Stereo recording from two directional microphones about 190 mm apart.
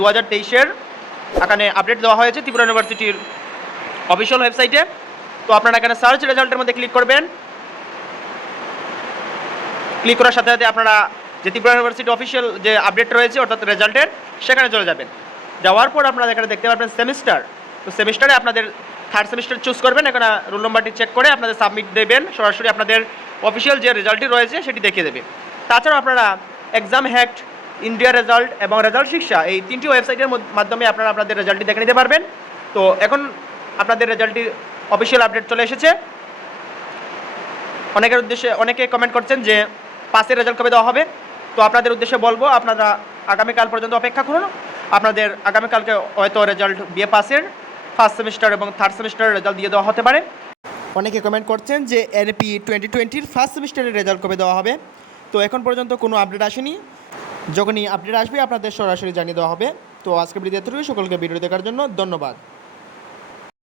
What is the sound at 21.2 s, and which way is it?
A man's voice, 5° left (ahead or behind).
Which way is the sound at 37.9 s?
Centre (ahead or behind).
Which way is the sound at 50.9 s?
35° right (ahead or behind).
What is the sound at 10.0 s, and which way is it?
A man's voice, centre (ahead or behind).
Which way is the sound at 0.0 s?
5° left (ahead or behind).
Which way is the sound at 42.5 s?
10° left (ahead or behind).